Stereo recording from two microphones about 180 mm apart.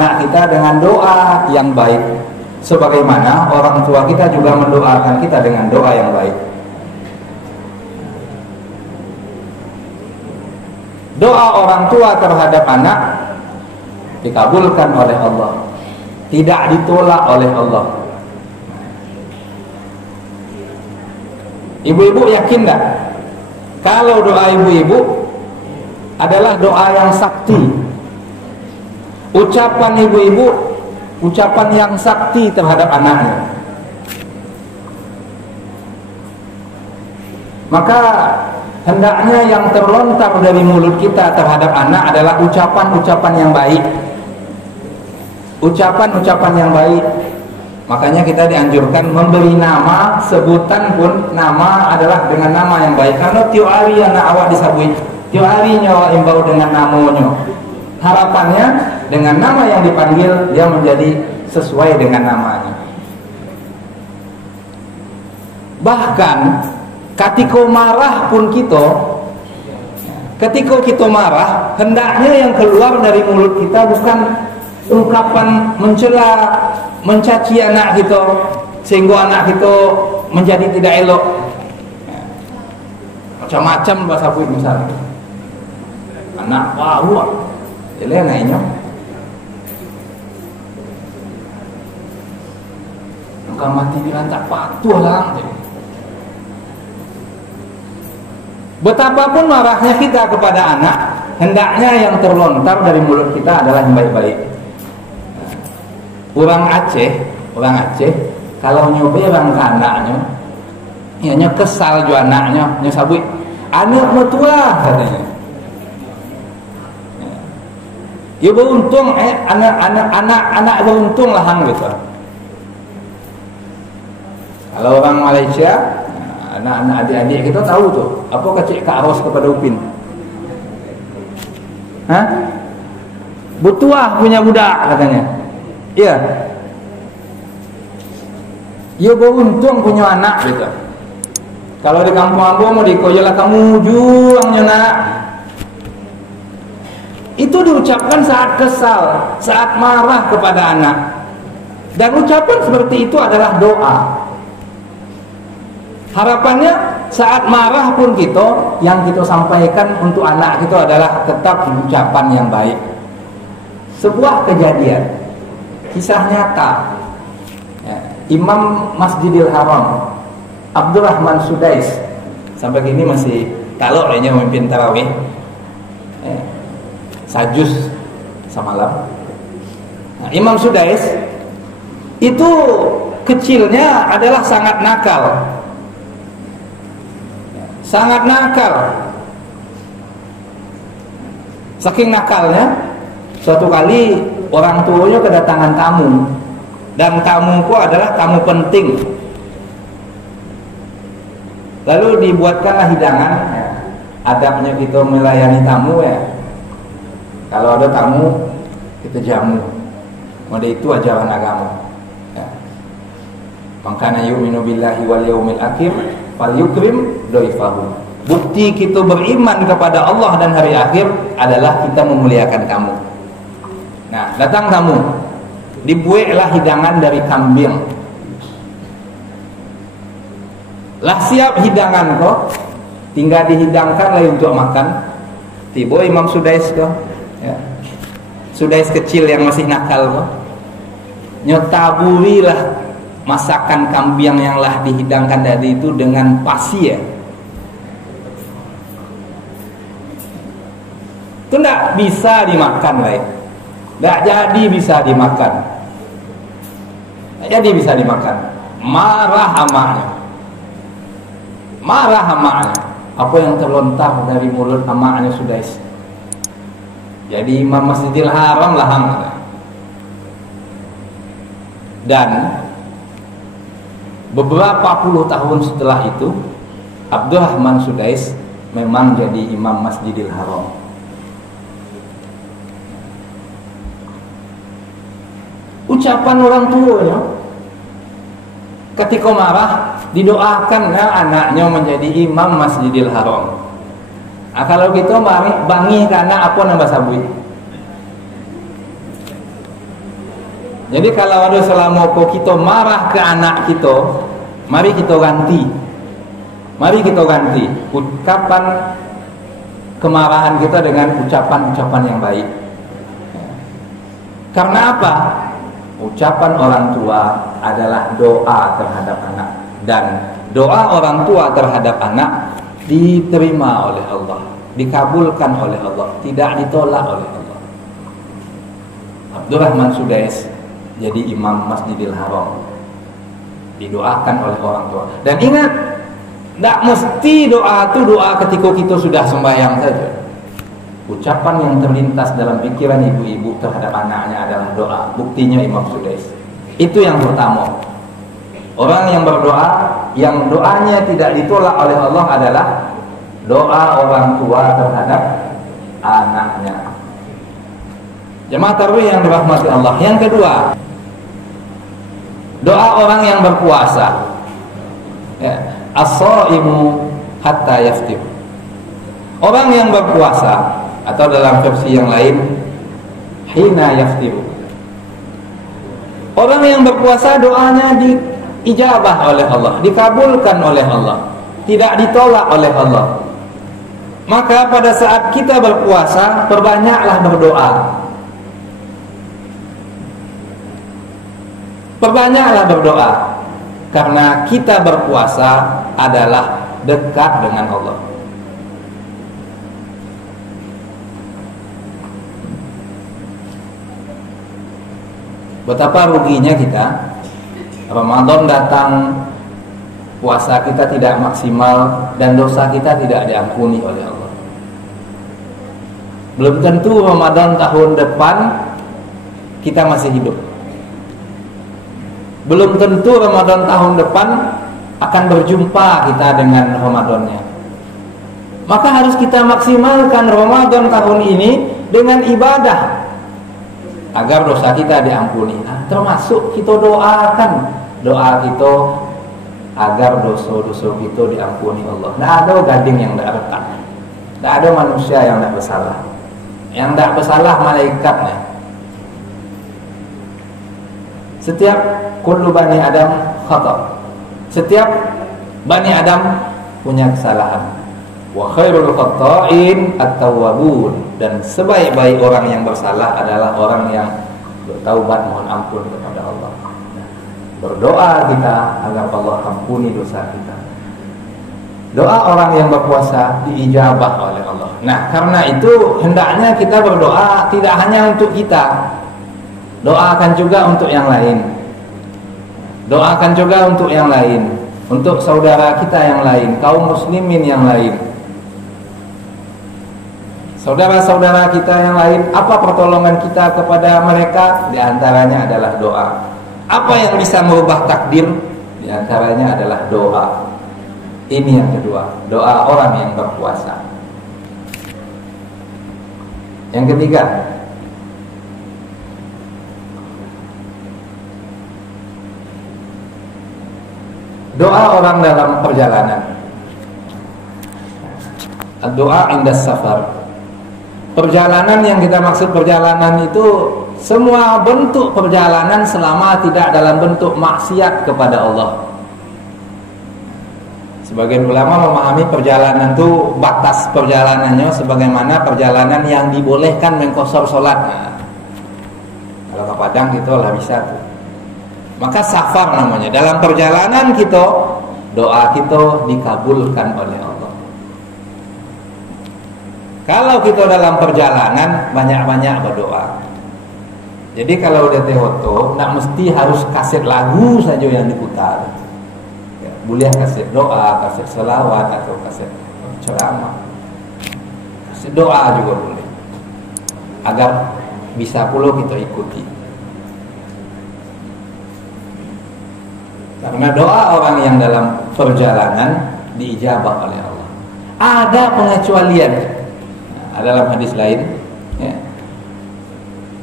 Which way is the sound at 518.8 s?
30° left (ahead or behind).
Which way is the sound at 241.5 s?
40° left (ahead or behind).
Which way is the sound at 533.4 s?
35° left (ahead or behind).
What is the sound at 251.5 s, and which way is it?
A man's voice, 35° left (ahead or behind).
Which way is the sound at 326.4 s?
35° left (ahead or behind).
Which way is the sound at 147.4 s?
25° left (ahead or behind).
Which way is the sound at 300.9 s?
30° left (ahead or behind).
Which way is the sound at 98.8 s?
30° left (ahead or behind).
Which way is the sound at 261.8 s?
30° left (ahead or behind).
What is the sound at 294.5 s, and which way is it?
A man's voice, 30° left (ahead or behind).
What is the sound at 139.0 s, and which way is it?
A man's voice, 20° left (ahead or behind).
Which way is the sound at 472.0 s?
20° left (ahead or behind).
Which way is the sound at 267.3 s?
30° left (ahead or behind).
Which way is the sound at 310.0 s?
30° left (ahead or behind).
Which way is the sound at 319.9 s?
20° left (ahead or behind).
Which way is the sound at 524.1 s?
35° left (ahead or behind).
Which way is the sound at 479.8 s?
30° left (ahead or behind).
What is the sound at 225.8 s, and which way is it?
A man's voice, 45° left (ahead or behind).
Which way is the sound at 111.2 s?
30° left (ahead or behind).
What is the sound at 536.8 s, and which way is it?
A man's voice, 35° left (ahead or behind).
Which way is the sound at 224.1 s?
30° left (ahead or behind).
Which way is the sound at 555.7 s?
35° left (ahead or behind).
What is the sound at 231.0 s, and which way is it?
A man's voice, 35° left (ahead or behind).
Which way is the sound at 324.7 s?
35° left (ahead or behind).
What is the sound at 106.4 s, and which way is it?
A man's voice, 30° left (ahead or behind).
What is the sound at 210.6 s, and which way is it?
A man's voice, 30° left (ahead or behind).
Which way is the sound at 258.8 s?
30° left (ahead or behind).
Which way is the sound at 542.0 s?
40° left (ahead or behind).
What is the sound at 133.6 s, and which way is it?
A man's voice, 10° left (ahead or behind).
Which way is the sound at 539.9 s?
35° left (ahead or behind).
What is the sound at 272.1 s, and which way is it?
A man's voice, 30° left (ahead or behind).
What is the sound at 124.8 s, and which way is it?
A man's voice, 35° left (ahead or behind).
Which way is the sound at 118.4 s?
30° left (ahead or behind).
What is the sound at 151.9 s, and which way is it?
A man's voice, 30° left (ahead or behind).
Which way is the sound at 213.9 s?
30° left (ahead or behind).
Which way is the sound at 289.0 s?
30° left (ahead or behind).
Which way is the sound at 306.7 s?
30° left (ahead or behind).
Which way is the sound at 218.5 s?
30° left (ahead or behind).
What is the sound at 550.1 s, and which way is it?
A man's voice, 40° left (ahead or behind).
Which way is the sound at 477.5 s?
30° left (ahead or behind).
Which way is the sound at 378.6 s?
30° left (ahead or behind).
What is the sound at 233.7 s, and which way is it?
A man's voice, 30° left (ahead or behind).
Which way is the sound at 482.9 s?
30° left (ahead or behind).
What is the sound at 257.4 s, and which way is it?
A man's voice, 30° left (ahead or behind).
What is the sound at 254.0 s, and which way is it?
A man's voice, 35° left (ahead or behind).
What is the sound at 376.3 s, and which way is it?
A man's voice, 30° left (ahead or behind).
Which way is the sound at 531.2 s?
35° left (ahead or behind).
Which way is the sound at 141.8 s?
30° left (ahead or behind).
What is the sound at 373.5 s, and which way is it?
A man's voice, 30° left (ahead or behind).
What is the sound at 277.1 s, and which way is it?
A man's voice, 30° left (ahead or behind).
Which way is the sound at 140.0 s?
20° left (ahead or behind).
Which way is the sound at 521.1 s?
30° left (ahead or behind).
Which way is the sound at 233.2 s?
30° left (ahead or behind).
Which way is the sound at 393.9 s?
30° left (ahead or behind).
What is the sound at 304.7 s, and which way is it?
A man's voice, 30° left (ahead or behind).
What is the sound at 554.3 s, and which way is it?
A man's voice, 40° left (ahead or behind).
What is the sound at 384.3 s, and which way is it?
A man's voice, 35° left (ahead or behind).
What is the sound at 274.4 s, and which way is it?
A man's voice, 30° left (ahead or behind).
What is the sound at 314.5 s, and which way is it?
A man's voice, 30° left (ahead or behind).